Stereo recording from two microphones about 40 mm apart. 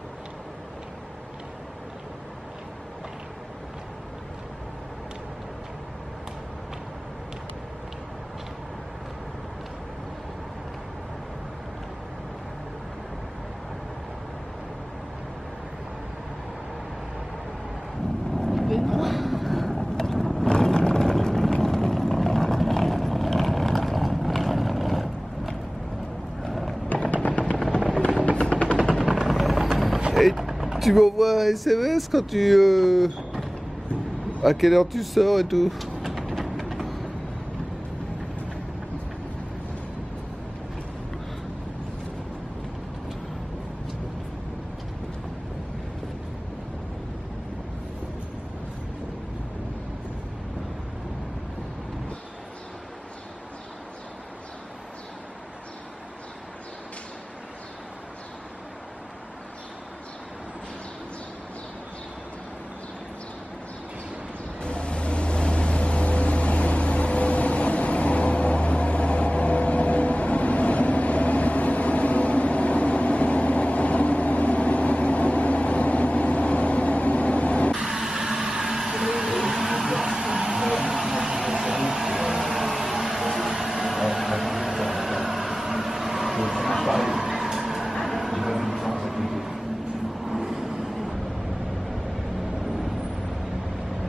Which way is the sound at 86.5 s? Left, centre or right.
Centre.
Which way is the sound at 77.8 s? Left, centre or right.
Centre.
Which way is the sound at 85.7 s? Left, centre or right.
Centre.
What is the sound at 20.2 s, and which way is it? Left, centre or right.
Vehicle, left.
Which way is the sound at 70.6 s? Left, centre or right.
Left.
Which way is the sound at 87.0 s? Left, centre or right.
Centre.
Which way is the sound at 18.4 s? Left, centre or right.
Centre.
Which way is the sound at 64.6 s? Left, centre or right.
Left.